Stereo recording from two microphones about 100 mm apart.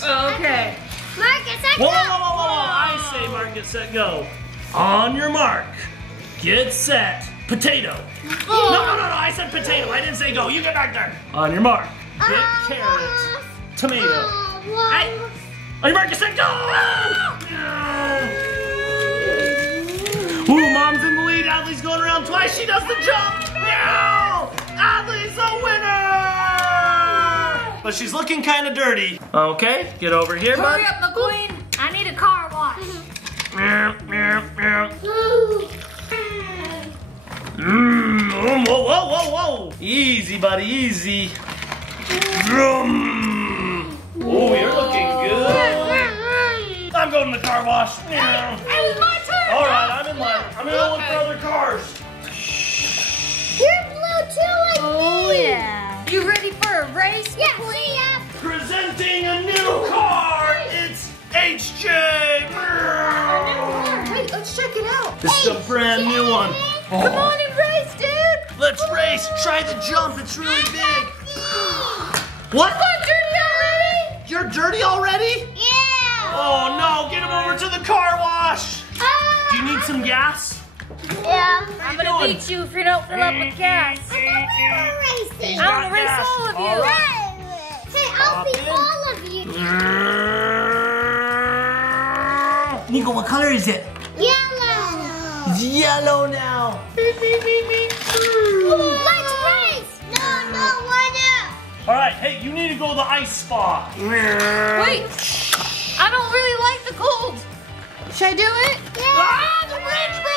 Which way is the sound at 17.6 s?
20° right (ahead or behind).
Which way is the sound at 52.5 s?
15° left (ahead or behind).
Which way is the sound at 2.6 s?
10° right (ahead or behind).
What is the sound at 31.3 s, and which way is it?
Music, 25° left (ahead or behind).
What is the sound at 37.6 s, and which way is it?
Groan, 25° right (ahead or behind).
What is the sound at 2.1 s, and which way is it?
Music, 20° right (ahead or behind).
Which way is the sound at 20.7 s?
15° right (ahead or behind).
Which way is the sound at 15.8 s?
20° right (ahead or behind).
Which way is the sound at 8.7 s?
20° right (ahead or behind).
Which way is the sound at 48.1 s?
25° left (ahead or behind).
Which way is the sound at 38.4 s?
5° right (ahead or behind).